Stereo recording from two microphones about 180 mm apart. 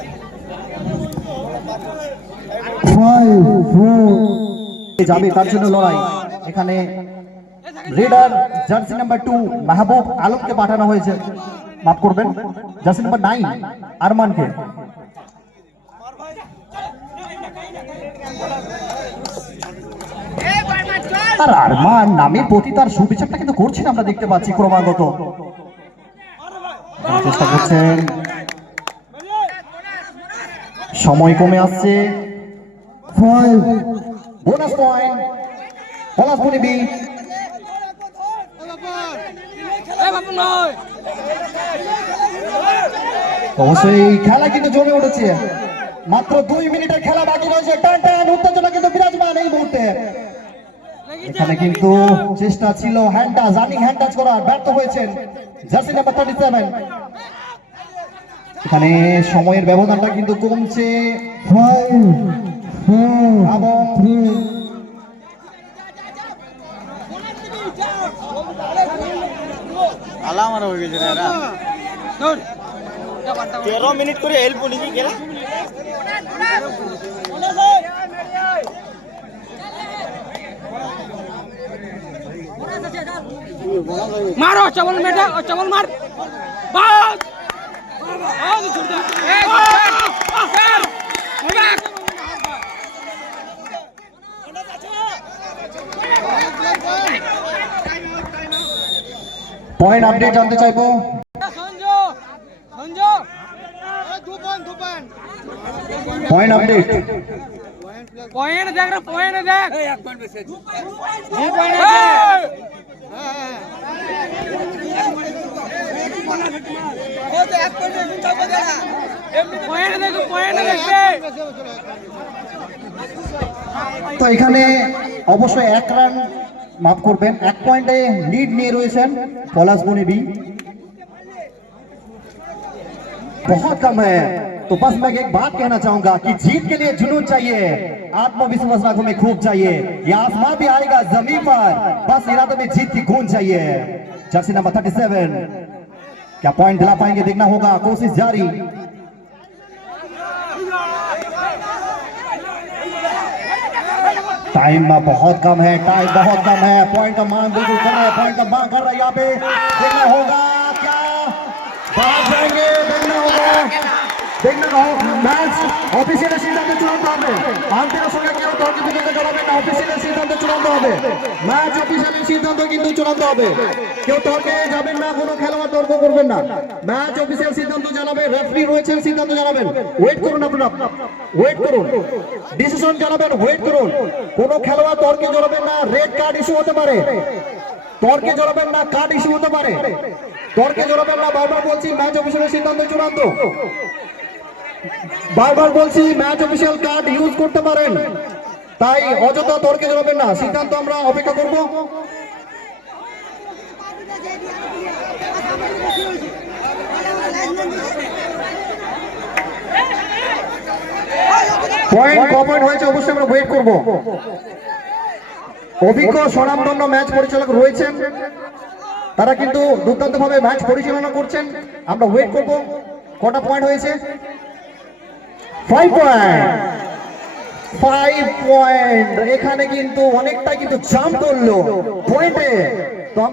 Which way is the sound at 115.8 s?
50° right (ahead or behind).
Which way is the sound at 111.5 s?
40° right (ahead or behind).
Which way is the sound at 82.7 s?
75° right (ahead or behind).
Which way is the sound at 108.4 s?
10° right (ahead or behind).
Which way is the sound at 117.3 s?
65° right (ahead or behind).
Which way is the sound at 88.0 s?
70° right (ahead or behind).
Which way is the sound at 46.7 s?
40° right (ahead or behind).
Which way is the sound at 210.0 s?
55° right (ahead or behind).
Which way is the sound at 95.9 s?
70° right (ahead or behind).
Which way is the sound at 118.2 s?
65° right (ahead or behind).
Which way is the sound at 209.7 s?
55° right (ahead or behind).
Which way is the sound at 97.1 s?
65° right (ahead or behind).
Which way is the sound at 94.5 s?
30° right (ahead or behind).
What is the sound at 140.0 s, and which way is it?
A man's voice, 40° right (ahead or behind).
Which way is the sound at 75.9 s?
75° right (ahead or behind).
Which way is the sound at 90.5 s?
60° right (ahead or behind).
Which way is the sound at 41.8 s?
45° right (ahead or behind).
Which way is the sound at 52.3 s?
40° right (ahead or behind).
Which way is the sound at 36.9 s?
55° right (ahead or behind).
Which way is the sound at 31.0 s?
10° right (ahead or behind).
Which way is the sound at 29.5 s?
75° right (ahead or behind).